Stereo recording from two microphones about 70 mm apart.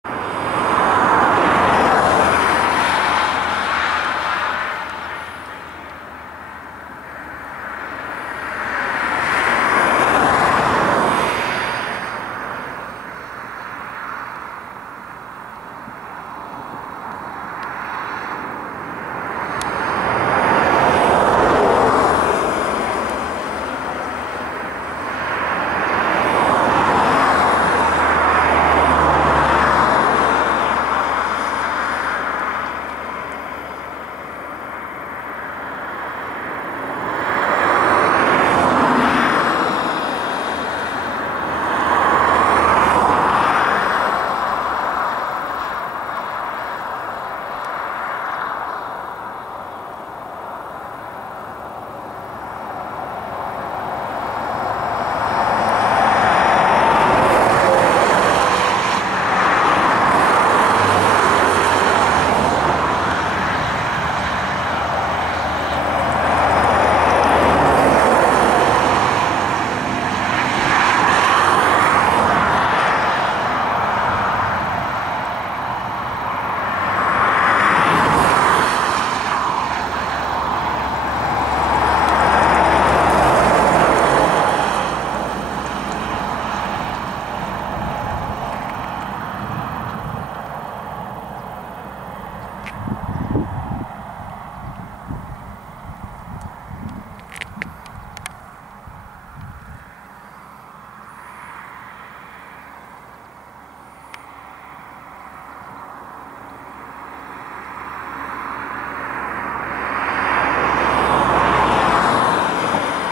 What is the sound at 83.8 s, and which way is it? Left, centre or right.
Boat, centre.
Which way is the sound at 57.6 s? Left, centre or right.
Centre.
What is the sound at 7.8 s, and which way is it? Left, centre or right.
Vehicle, centre.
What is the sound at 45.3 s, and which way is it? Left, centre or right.
Vehicle, left.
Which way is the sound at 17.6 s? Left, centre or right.
Centre.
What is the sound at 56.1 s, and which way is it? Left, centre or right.
Vehicle, centre.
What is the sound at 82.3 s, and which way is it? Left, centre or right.
Vehicle, centre.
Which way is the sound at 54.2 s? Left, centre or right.
Left.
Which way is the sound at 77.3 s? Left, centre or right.
Centre.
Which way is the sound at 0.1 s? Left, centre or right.
Centre.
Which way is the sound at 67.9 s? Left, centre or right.
Centre.